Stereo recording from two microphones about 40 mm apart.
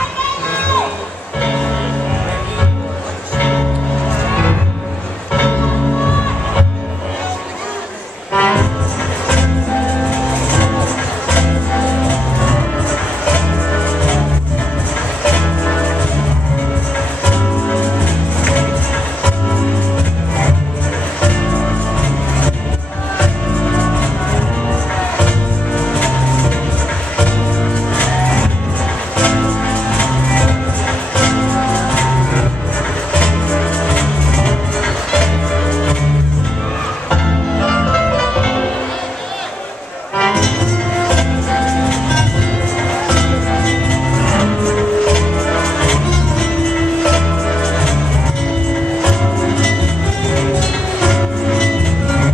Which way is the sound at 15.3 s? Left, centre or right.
Left.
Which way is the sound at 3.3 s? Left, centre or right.
Left.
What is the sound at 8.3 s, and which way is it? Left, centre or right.
Music, left.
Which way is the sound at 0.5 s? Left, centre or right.
Left.